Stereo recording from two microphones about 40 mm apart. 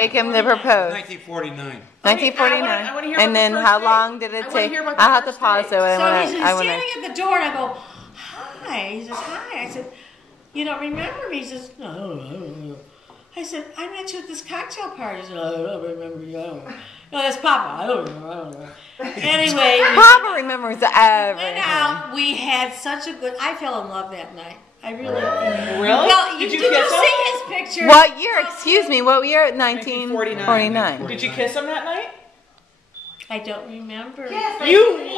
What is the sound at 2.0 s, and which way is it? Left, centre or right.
Speech, left.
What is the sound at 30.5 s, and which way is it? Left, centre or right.
A woman's voice, left.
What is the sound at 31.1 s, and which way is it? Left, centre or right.
A woman's voice, left.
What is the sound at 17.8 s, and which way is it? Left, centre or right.
A woman's voice, centre.